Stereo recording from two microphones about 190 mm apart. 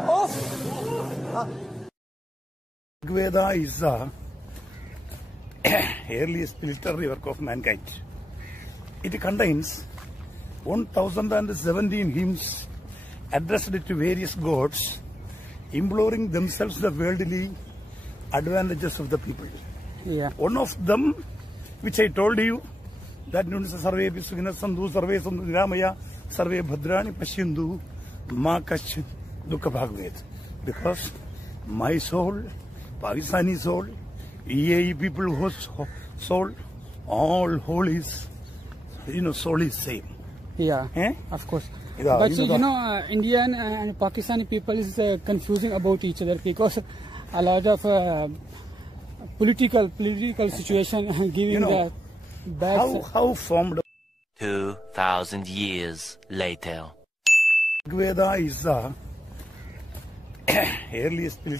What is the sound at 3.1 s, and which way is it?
Speech, 20° left (ahead or behind).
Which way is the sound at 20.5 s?
10° left (ahead or behind).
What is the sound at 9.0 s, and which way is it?
Speech, 10° left (ahead or behind).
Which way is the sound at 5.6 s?
10° left (ahead or behind).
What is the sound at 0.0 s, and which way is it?
Snake, centre (ahead or behind).